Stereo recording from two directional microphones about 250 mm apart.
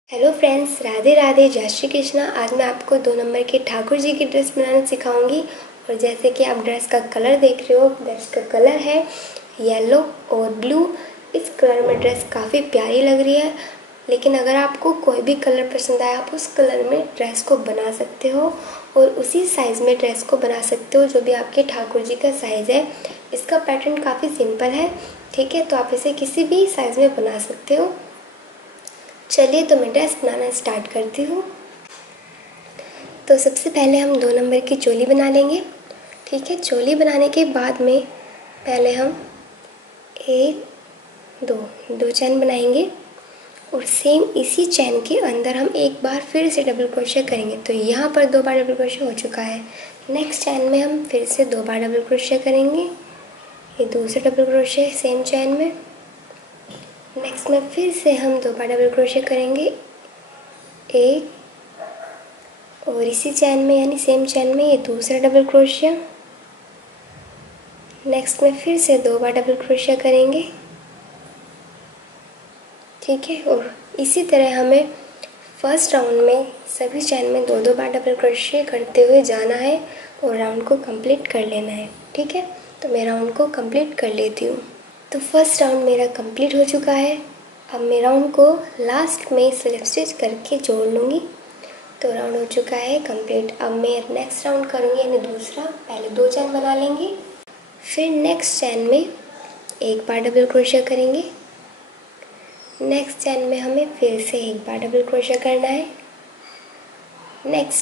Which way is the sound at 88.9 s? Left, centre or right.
Centre.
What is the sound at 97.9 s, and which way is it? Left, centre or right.
Speech, centre.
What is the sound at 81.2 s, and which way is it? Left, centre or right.
A woman's voice, centre.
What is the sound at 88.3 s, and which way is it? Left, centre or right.
Speech, centre.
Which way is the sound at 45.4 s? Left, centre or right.
Centre.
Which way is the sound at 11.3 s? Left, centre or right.
Centre.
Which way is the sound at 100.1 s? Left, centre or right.
Centre.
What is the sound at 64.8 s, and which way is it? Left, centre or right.
A woman's voice, centre.